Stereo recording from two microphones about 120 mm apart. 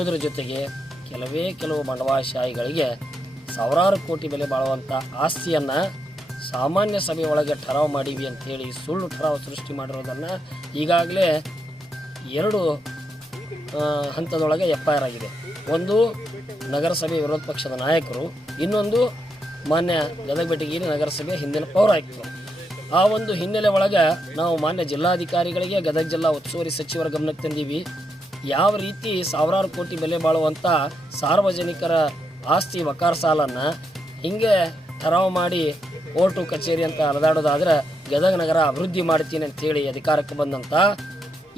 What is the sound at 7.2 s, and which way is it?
Speech, centre (ahead or behind).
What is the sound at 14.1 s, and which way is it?
Speech, 45° left (ahead or behind).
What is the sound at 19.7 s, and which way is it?
Speech, 45° left (ahead or behind).